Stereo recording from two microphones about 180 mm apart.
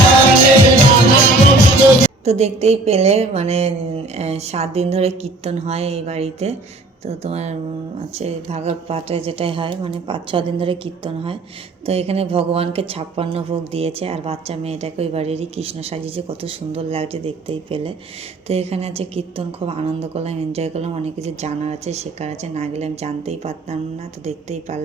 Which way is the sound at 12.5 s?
35° right (ahead or behind).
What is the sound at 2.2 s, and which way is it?
A woman's voice, 35° right (ahead or behind).